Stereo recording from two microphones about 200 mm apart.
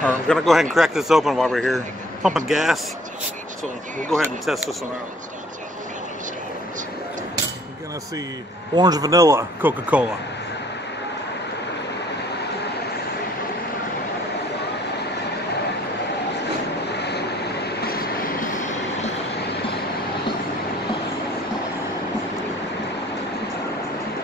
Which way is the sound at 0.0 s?
5° left (ahead or behind).